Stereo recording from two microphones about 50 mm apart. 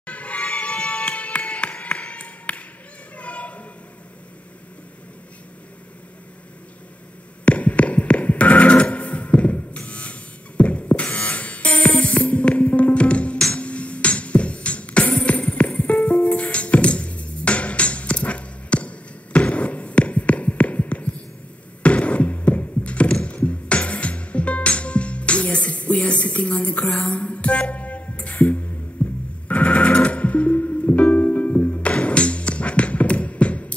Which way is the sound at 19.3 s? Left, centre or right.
Left.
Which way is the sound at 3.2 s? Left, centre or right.
Left.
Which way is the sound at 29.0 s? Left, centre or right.
Left.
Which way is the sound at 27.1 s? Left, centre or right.
Left.